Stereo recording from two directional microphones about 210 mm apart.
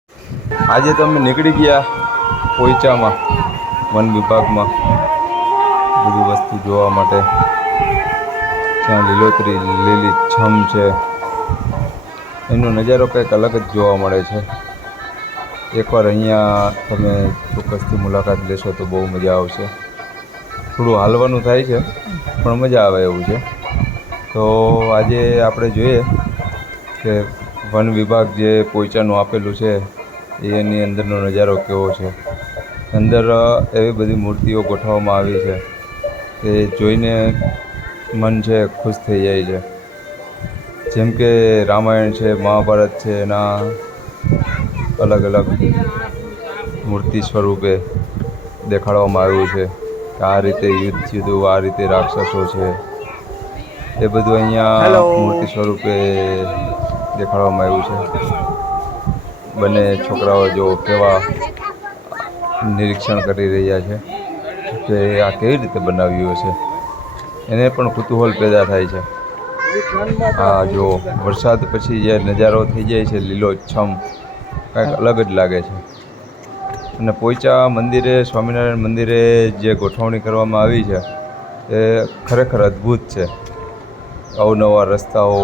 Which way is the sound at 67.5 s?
5° left (ahead or behind).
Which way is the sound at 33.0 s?
10° left (ahead or behind).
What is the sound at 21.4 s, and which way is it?
Speech, 10° left (ahead or behind).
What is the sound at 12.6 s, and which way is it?
Speech, 10° left (ahead or behind).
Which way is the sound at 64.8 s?
Centre (ahead or behind).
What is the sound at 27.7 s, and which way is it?
Speech, 5° left (ahead or behind).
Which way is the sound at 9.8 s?
10° left (ahead or behind).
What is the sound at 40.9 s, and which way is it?
Speech, 5° left (ahead or behind).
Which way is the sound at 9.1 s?
10° left (ahead or behind).